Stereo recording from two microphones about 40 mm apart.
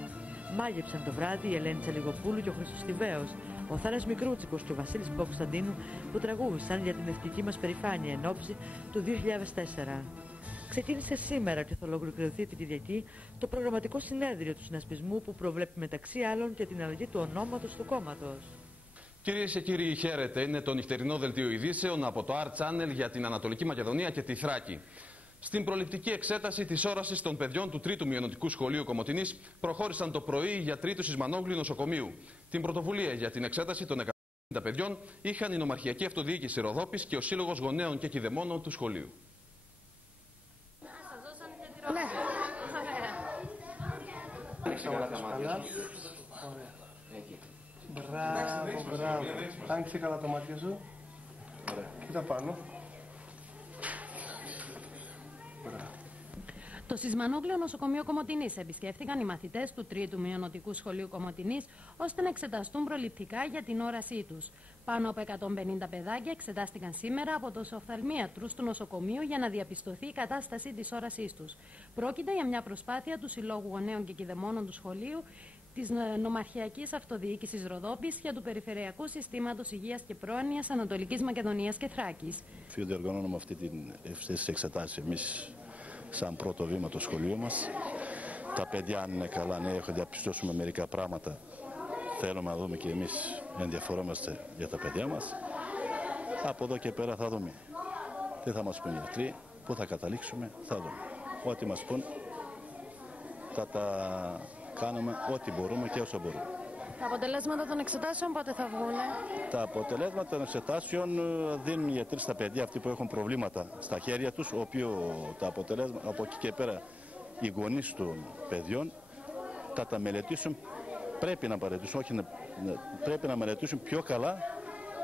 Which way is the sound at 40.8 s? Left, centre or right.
Right.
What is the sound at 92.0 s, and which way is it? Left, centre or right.
Speech, right.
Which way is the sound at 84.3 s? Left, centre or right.
Right.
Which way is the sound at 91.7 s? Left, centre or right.
Centre.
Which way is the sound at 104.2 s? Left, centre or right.
Right.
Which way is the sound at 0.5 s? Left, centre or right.
Right.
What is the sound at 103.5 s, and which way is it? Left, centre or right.
Speech, right.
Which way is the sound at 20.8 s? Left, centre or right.
Right.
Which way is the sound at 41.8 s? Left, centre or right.
Right.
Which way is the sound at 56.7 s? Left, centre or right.
Right.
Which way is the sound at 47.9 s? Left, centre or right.
Right.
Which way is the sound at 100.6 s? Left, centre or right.
Right.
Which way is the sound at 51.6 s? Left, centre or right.
Right.